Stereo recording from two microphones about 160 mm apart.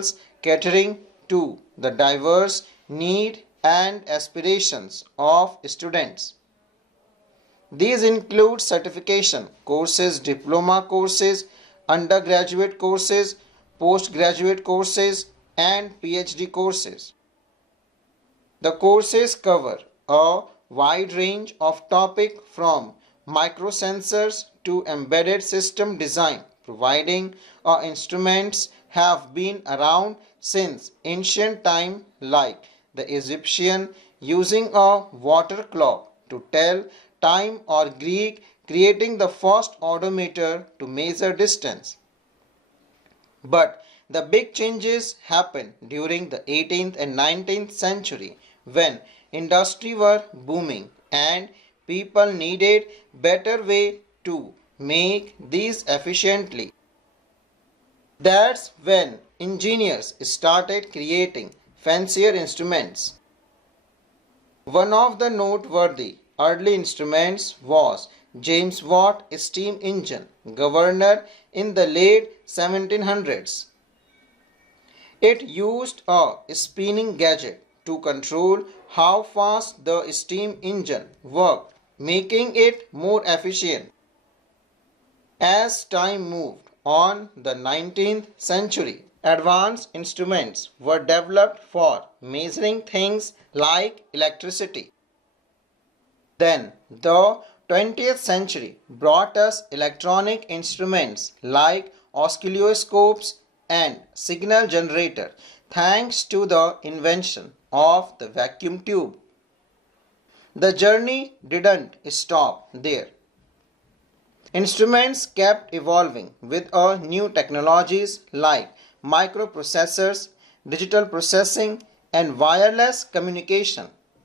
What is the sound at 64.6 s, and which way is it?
A man's voice, 35° right (ahead or behind).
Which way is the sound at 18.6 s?
30° right (ahead or behind).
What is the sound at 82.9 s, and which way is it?
Speech, 30° right (ahead or behind).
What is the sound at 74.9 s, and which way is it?
A man's voice, 35° right (ahead or behind).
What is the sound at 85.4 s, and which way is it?
Speech, 35° right (ahead or behind).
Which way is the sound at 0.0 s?
30° right (ahead or behind).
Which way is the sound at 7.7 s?
30° right (ahead or behind).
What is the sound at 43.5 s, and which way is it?
Speech, 35° right (ahead or behind).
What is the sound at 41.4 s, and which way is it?
Speech, 30° right (ahead or behind).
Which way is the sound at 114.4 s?
25° right (ahead or behind).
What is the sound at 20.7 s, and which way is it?
Speech, 30° right (ahead or behind).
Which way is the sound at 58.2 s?
30° right (ahead or behind).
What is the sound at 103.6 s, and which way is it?
Speech, 25° right (ahead or behind).